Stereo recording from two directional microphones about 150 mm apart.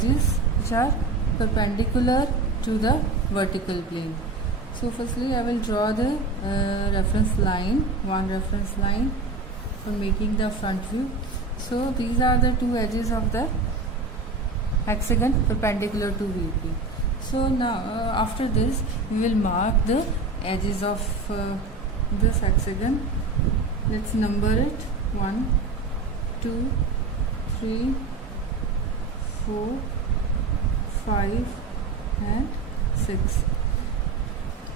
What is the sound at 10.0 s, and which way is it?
Speech, 35° left (ahead or behind).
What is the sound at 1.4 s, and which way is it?
A woman's voice, 30° left (ahead or behind).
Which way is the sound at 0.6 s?
20° left (ahead or behind).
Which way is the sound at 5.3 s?
25° left (ahead or behind).